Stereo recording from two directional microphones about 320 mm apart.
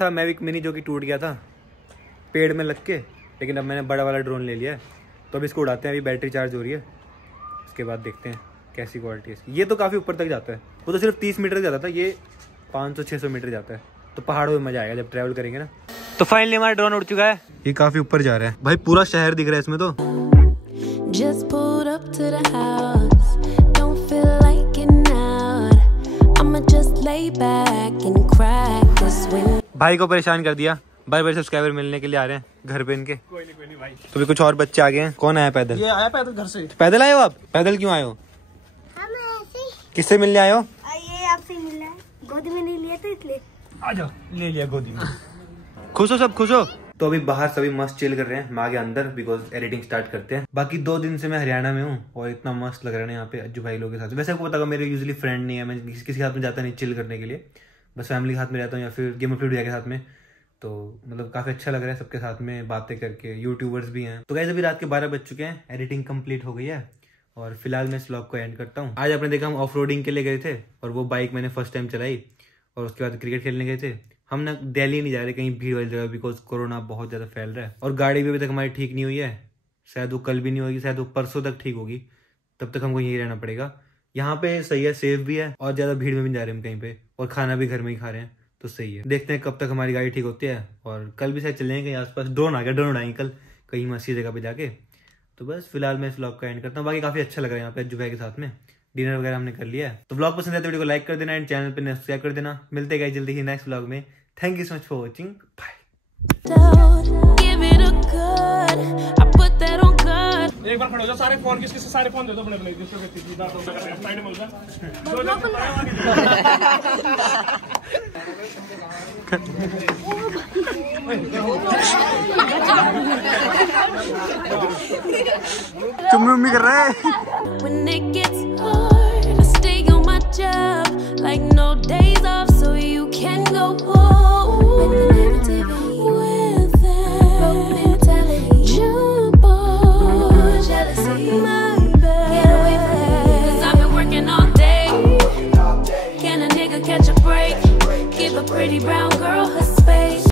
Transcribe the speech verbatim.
था Mavic mini जो कि टूट गया था पेड़ में लग के, लेकिन अब मैंने बड़ा वाला ड्रोन ले लिया है तो अब इसको उड़ाते हैं। अभी बैटरी चार्ज हो रही है, उसके बाद देखते हैं कैसी क्वालिटी है इसकी। ये तो काफ़ी ऊपर तक जाता है, वो तो सिर्फ तीस मीटर तक जाता था, ये पाँच सौ छः सौ मीटर जाता है। तो पहाड़ों में मजा आएगा जब ट्रैवल करेंगे ना। तो फाइनली हमारा ड्रोन उड़ चुका है, ये काफ़ी ऊपर जा रहा है भाई, पूरा शहर दिख रहा है इसमें तो। Just pulled up to the house, don't feel like getting out, I'ma just lay back and crack this window। भाई को परेशान कर दिया, बार बार सब्सक्राइबर मिलने के लिए आ रहे हैं घर पे इनके। कोई नहीं कोई नहीं भाई। तो भी कुछ और बच्चे आ गए हैं। कौन आया पैदल? ये आया पैदल घर से। पैदल आए हो आप? पैदल क्यों आए हो? हम ऐसे। किससे मिलने आए हो? ये आपसे मिलना है, गोदी में नहीं लिया तो इसलिए। आ जाओ, ले लिया गोदी में। खुश हो सब? खुश हो? तो अभी बाहर सभी मस्त चिल कर रहे हैं, मैं आ गया अंदर बिकॉज एडिटिंग स्टार्ट करते हैं। बाकी दो दिन से मैं हरियाणा में हूँ और इतना मस्त लग रहा है यहाँ पे अज्जू भाई लोगों के साथ। वैसे आपको पता होगा मेरे यूजुअली फ्रेंड नहीं है, मैं किसी किसी के साथ में जाता नहीं चिल करने के लिए, बस फैमिली के साथ में रहता हूँ या फिर गेम ऑफ इंडिया के साथ में। तो मतलब काफ़ी अच्छा लग रहा है सबके साथ में बातें करके, यूट्यूबर्स भी हैं। तो गाइस अभी रात के बारह बज चुके हैं, एडिटिंग कंप्लीट हो गई है और फिलहाल मैं इस व्लॉग को एंड करता हूँ। आज आपने देखा हम ऑफ रोडिंग के लिए गए थे और वो बाइक मैंने फर्स्ट टाइम चलाई और उसके बाद क्रिकेट खेलने गए थे। हम ना दिल्ली नहीं जा रहे कहीं भीड़ वाली जगह बिकॉज कोरोना बहुत ज़्यादा फैल रहा है और गाड़ी भी अभी तक हमारी ठीक नहीं हुई है, शायद वो कल भी नहीं होगी, शायद वो परसों तक ठीक होगी, तब तक हमको यहीं रहना पड़ेगा। यहाँ पे सही है, सेफ भी है और ज़्यादा भीड़ में भी नहीं जा रहे हम कहीं पे, और खाना भी घर में ही खा रहे हैं तो सही है। देखते हैं कब तक हमारी गाड़ी ठीक होती है और कल भी शायद चलेंगे कहीं आसपास। ड्रोन आ गया, ड्रोन उड़ाएंगे कल कहीं मस्ती जगह पे जाके। तो बस फिलहाल मैं इस व्लॉग का एंड करता हूँ। बाकी काफ़ी अच्छा लग रहा है यहाँ पे अज्जू भाई के साथ में, डिनर वगैरह हमने कर लिया है। तो व्लॉग पसंद है तो वीडियो को लाइक कर देना एंड चैनल पे सब्सक्राइब कर देना। मिलते हैं जल्दी ही नेक्स्ट व्लॉग में। Thank you so much for watching, bye. एक बार खड़े हो जाओ सारे फोन, किस किस सारे फोन दे दो अपने अपने, जिसको सीधा तो साइड में हो जा। चुम्मी उम्मी कर रहा है।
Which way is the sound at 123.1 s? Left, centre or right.
Right.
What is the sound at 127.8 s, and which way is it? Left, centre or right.
Music, centre.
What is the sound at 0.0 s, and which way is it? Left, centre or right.
Speech, centre.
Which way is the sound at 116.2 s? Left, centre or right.
Right.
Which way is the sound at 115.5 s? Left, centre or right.
Centre.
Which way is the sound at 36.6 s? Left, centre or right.
Centre.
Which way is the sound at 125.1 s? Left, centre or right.
Right.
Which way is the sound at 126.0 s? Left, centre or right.
Centre.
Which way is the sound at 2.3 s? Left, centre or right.
Centre.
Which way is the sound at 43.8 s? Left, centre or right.
Centre.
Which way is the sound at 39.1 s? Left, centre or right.
Centre.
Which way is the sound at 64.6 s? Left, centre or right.
Centre.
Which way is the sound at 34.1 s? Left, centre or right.
Centre.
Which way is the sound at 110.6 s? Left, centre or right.
Centre.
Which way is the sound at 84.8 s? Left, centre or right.
Centre.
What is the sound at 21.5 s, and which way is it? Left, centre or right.
Music, centre.